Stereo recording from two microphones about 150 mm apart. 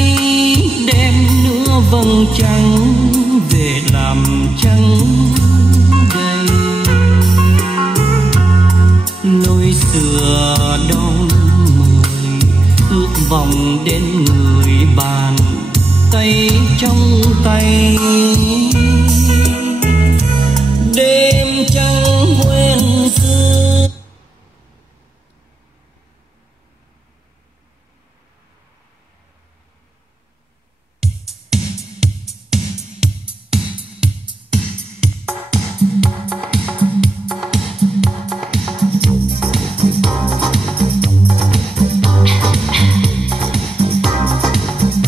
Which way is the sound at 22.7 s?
Centre (ahead or behind).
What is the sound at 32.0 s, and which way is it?
Music, centre (ahead or behind).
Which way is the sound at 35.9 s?
10° left (ahead or behind).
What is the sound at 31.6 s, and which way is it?
Music, 20° left (ahead or behind).